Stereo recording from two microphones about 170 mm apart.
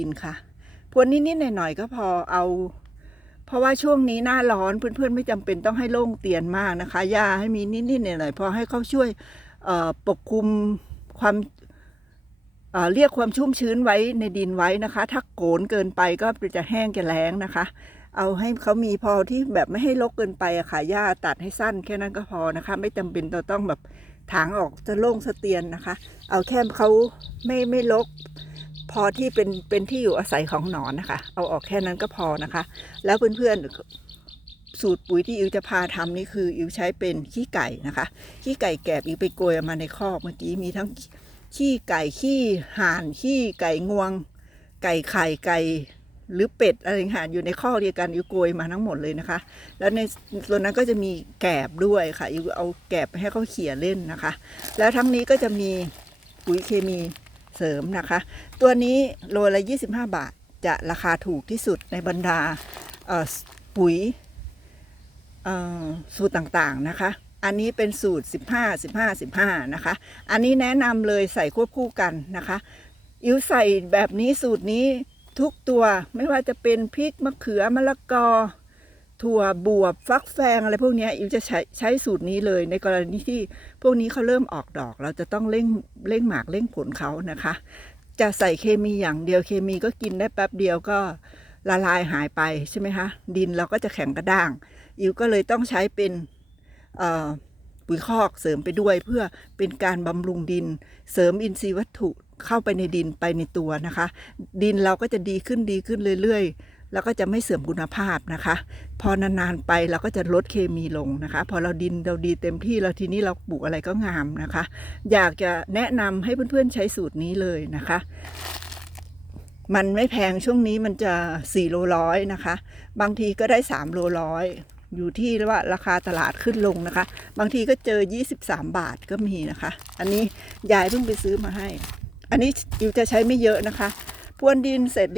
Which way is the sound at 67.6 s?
Centre (ahead or behind).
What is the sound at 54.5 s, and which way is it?
Speech, 20° right (ahead or behind).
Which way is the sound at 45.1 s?
Centre (ahead or behind).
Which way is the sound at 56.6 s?
15° right (ahead or behind).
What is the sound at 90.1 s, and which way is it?
Speech, 5° right (ahead or behind).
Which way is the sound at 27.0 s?
5° left (ahead or behind).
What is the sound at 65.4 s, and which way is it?
Speech, 5° right (ahead or behind).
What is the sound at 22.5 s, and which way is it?
Speech, 10° right (ahead or behind).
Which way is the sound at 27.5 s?
10° right (ahead or behind).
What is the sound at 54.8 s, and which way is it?
Speech, 5° right (ahead or behind).